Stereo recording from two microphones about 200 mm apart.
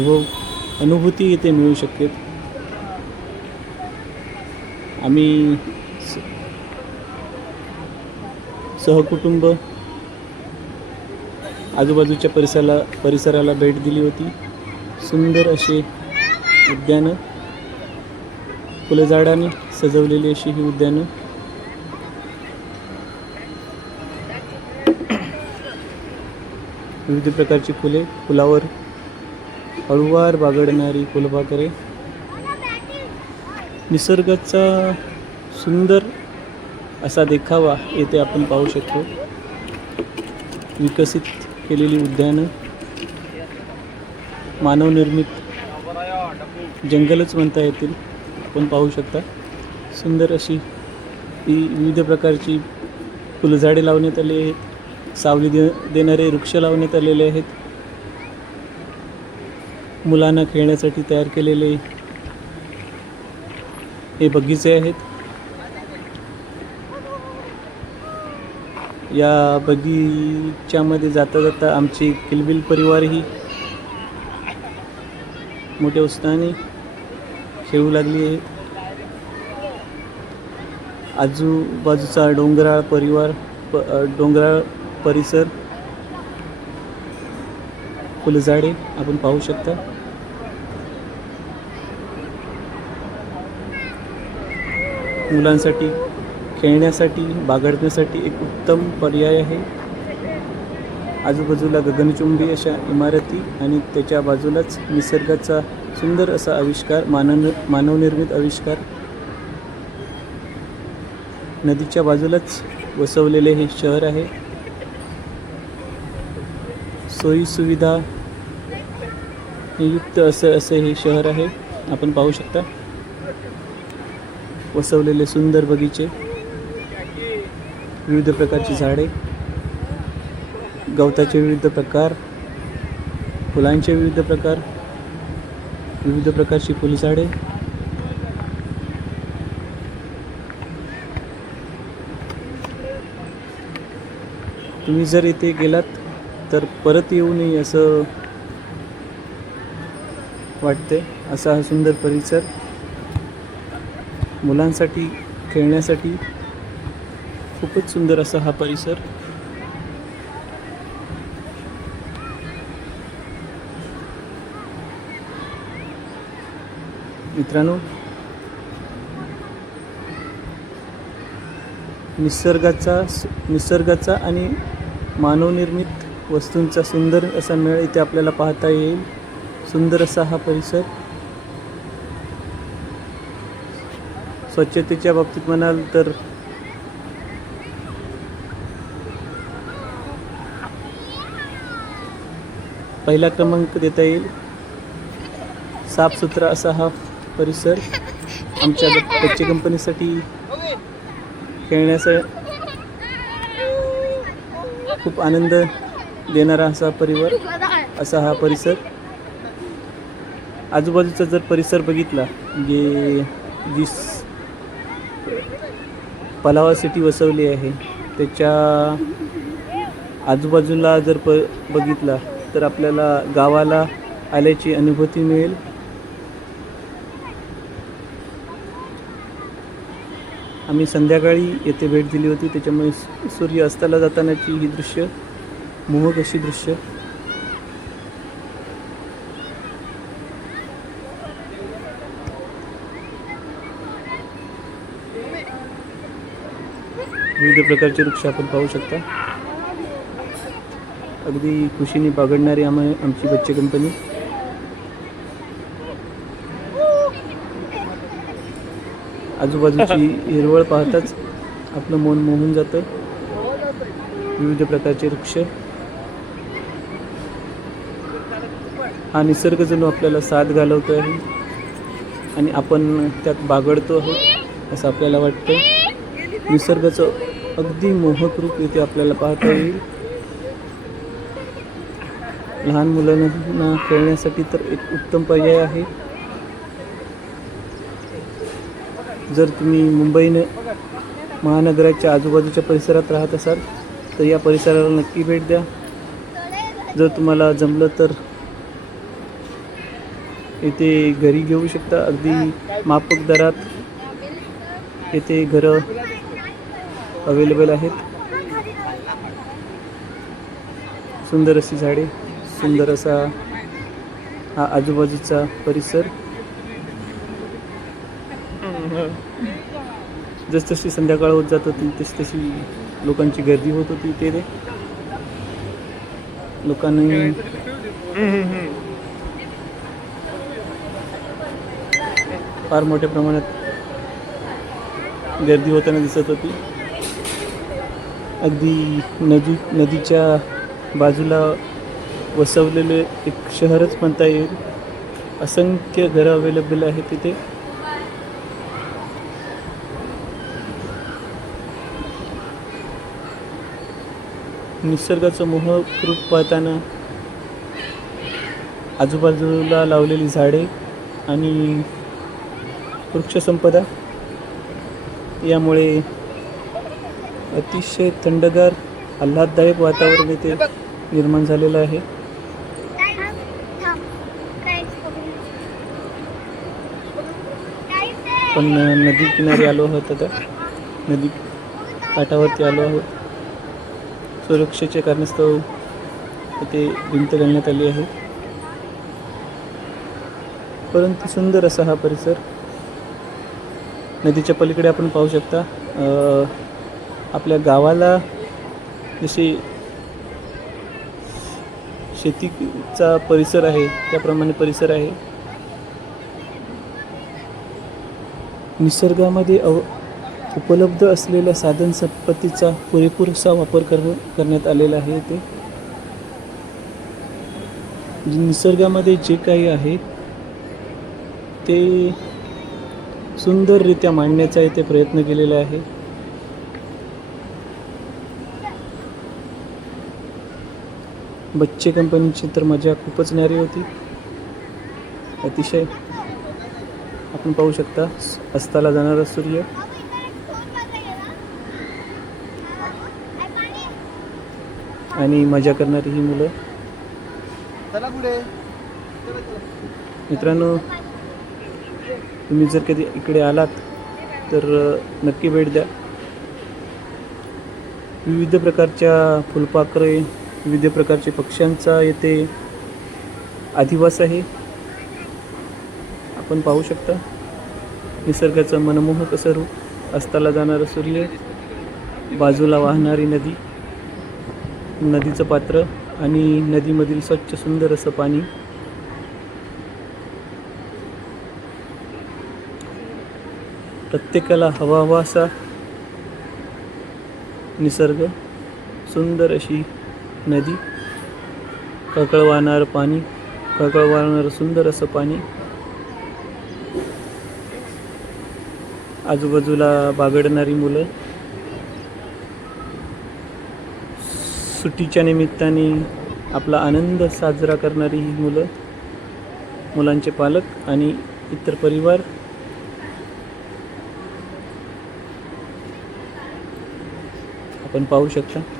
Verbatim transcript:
व अनुभूती इथे मिळू शकेल. आम्ही सहकुटुंब आजूबाजूच्या परिसराला परिसराला भेट दिली होती. सुंदर असे उद्यानं, फुलझाडांनी सजवलेली अशी ही उद्यानं. विविध प्रकारची फुले, फुलावर हळूवार बागडणारी फुलपाखरे. निसर्गाचा सुंदर असा देखावा येथे आपण पाहू शकतो. विकसित केलेली उद्यानं, मानवनिर्मित जंगलच म्हणता येतील आपण पाहू शकता. सुंदर अशी ही विविध प्रकारची फुलझाडे लावण्यात आली आहेत. सावली दे देणारे वृक्ष लावण्यात आलेले आहेत. मुलांना खेळण्यासाठी तयार केलेले हे बगीचे आहेत. या बगीच्यामध्ये जाता जाता आमची किलबिल परिवारही मोठ्या उत्साहाने खेळू लागली आहे. आजूबाजूचा डोंगराळ परिवार प डोंगराळ परिसर, फुलझाडे आपण पाहू शकता. मुलांसाठी खेळण्यासाठी, बागडण्यासाठी एक उत्तम पर्याय आहे. आजूबाजूला गगनचुंबी अशा इमारती आणि त्याच्या बाजूलाच निसर्गाचा सुंदर असा आविष्कार, मानव मानवनिर्मित आविष्कार. नदीच्या बाजूलाच वसवलेले हे शहर आहे. सोयी सुविधा युक्त असं असे हे शहर आहे. आपण पाहू शकता वसवलेले सुंदर बगीचे, विविध प्रकारची झाडे, गवताचे विविध प्रकार, फुलांचे विविध प्रकार, विविध प्रकारची फुलझाडे. तुम्ही जर इथे गेलात तर परत येऊ नये असं वाटते. असा हा सुंदर परिसर मुलांसाठी खेळण्यासाठी खूपच सुंदर असा हा परिसर. मित्रांनो, निसर्गाचा निसर्गाचा आणि मानवनिर्मित वस्तूंचा सुंदर असा मेळ इथे आपल्याला पाहता येईल. सुंदर असा हा परिसर. स्वच्छतेच्या बाबतीत म्हणाल तर पहिला क्रमांक देता येईल. साफसुथरा असा हा परिसर. आमच्या बच्चे कंपनीसाठी खेळण्याचा खूप आनंद देणारा असा परिवार असा हा परिसर. आजूबाजूचा जर परिसर बघितला, जे जी पलावा सिटी वसवली आहे त्याच्या आजूबाजूला जर प बघितला तर आपल्याला गावाला आल्याची अनुभूती मिळेल. आम्ही संध्याकाळी येथे भेट दिली होती, त्याच्यामुळे सूर्य अस्ताला जातानाची ही दृश्य, मोहक अशी दृश्य. विविध प्रकारचे वृक्ष आपण पाहू शकता. अगदी खुशीने बागडणारी आम्ही आमची बच्चे कंपनी. आजूबाजूची हिरवळ पाहताच आपलं मन मोहून जातं. विविध प्रकारचे वृक्ष, हा निसर्ग जणू आपल्याला साथ घालवतो आहे आणि आपण त्यात बागडतो आहोत असं आपल्याला वाटतं. निसर्गाचं अगदी मोहक रूप इथे आपल्याला पाहता येईल. लहान मुलांना खेळण्यासाठी तर एक उत्तम पर्याय आहे. जर तुम्ही मुंबईने महानगराच्या आजूबाजूच्या परिसरात राहत असाल तर या परिसराला नक्की भेट द्या. जर तुम्हाला जमलं तर इथे घरी घेऊ शकता अगदी माफक दरात. येथे घरं अवेलेबल आहेत. सुंदर अशी झाडे, सुंदर असा हा आजूबाजूचा परिसर. जसजशी संध्याकाळ होत जात होती तशी तशी लोकांची गर्दी होत होती. इथे लोकांनी फार मोठ्या प्रमाणात गर्दी होताना दिसत होती. अगदी नदी नदीच्या बाजूला वसवलेले एक शहरच म्हणता येईल. असंख्य घरं अवेलेबल आहेत तिथे. निसर्गाचं मोहक रूप पाहताना आजूबाजूला लावलेली झाडे आणि वृक्षसंपदा यामुळे अतिशय थंडगार आल्हाददायक वातावरण इथे निर्माण झालेलं आहे. पण नदी किनारी आलो आहोत. आता नदी काठावरती आलो आहोत. सुरक्षेच्या कारणास्तव इथे भिंत घालण्यात आली आहे. परंतु सुंदर असा हा परिसर. नदीच्या पलीकडे आपण पाहू शकता आपल्या गावाला जशी शेतीचा परिसर आहे त्याप्रमाणे परिसर आहे. निसर्गामध्ये अव उपलब्ध असलेल्या साधन संपत्तीचा पुरेपूर असा वापर कर करण्यात आलेला आहे. ते निसर्गामध्ये जे काही आहे ते सुंदररित्या मांडण्याचा इथे प्रयत्न केलेला आहे. बच्चे कंपनीची तर मजा खूपच न्यारी होती. अतिशय आपण पाहू शकता अस्ताला जाणारा सूर्य. आणि मजा करणारी ही मुलं. मित्रांनो, तुम्ही जर कधी इकडे आलात तर नक्की भेट द्या. विविध प्रकारच्या फुलपाखरे, विविध प्रकारचे पक्ष्यांचा येथे अधिवास आहे. आपण पाहू शकता निसर्गाचं मनमोहक असं रूप. अस्ताला जाणारा सूर्य, बाजूला वाहणारी नदी, नदीचं पात्र आणि नदीमधील स्वच्छ सुंदर असं पाणी. प्रत्येकाला हवा हवा असा निसर्ग. सुंदर अशी नदी, कळकळ वाहणारं पाणी, कळकळ वाहणारं सुंदर असं पाणी. आजूबाजूला बागडणारी मुलं. सुट्टीच्या निमित्ताने आपला आनंद साजरा करणारी ही मुलं, मुलांचे पालक आणि इतर परिवार. आपण पाहू शकता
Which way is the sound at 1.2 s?
35° right (ahead or behind).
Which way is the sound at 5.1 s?
30° right (ahead or behind).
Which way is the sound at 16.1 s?
65° right (ahead or behind).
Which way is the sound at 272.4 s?
10° right (ahead or behind).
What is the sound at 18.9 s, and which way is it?
Speech, 25° right (ahead or behind).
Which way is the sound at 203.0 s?
45° right (ahead or behind).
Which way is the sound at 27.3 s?
20° right (ahead or behind).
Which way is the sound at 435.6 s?
15° right (ahead or behind).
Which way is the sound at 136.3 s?
25° right (ahead or behind).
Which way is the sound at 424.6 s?
25° right (ahead or behind).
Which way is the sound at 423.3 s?
20° right (ahead or behind).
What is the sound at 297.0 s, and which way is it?
Speech, 10° right (ahead or behind).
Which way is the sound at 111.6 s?
20° right (ahead or behind).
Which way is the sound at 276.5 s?
15° right (ahead or behind).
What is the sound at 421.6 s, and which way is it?
Speech, 25° right (ahead or behind).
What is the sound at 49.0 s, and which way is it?
Speech, 30° right (ahead or behind).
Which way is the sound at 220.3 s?
10° right (ahead or behind).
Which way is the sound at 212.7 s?
15° right (ahead or behind).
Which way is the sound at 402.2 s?
10° right (ahead or behind).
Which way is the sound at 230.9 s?
10° right (ahead or behind).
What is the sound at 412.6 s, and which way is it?
Speech, 25° right (ahead or behind).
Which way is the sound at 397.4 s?
10° right (ahead or behind).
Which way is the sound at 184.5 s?
15° right (ahead or behind).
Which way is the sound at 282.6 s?
10° right (ahead or behind).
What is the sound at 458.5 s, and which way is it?
Speech, 10° right (ahead or behind).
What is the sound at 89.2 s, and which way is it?
Speech, 20° right (ahead or behind).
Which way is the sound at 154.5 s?
15° right (ahead or behind).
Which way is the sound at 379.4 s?
10° right (ahead or behind).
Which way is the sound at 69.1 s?
25° right (ahead or behind).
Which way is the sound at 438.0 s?
10° right (ahead or behind).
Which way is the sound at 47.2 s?
30° right (ahead or behind).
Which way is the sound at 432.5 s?
20° right (ahead or behind).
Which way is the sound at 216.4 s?
10° right (ahead or behind).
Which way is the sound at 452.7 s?
15° right (ahead or behind).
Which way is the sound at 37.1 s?
30° right (ahead or behind).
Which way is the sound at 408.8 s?
25° right (ahead or behind).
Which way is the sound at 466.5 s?
10° right (ahead or behind).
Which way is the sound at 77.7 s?
20° right (ahead or behind).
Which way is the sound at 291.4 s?
15° right (ahead or behind).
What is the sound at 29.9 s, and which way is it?
Speech, 20° right (ahead or behind).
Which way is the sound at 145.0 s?
20° right (ahead or behind).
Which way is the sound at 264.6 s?
5° right (ahead or behind).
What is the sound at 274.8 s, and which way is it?
Speech, 25° right (ahead or behind).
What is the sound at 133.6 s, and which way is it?
Speech, 20° right (ahead or behind).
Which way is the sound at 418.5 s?
30° right (ahead or behind).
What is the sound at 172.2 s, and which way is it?
Speech, 15° right (ahead or behind).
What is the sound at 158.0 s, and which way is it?
Speech, 30° right (ahead or behind).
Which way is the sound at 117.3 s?
20° right (ahead or behind).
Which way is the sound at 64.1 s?
25° right (ahead or behind).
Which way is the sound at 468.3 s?
10° right (ahead or behind).